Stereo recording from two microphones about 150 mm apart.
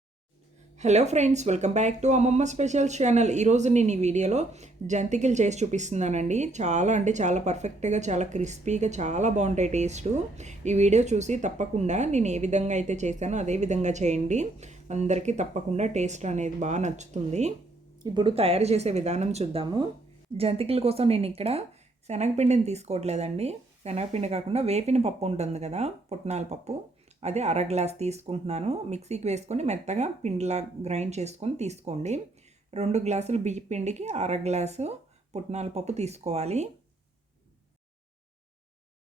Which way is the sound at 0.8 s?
50° right (ahead or behind).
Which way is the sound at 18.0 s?
30° right (ahead or behind).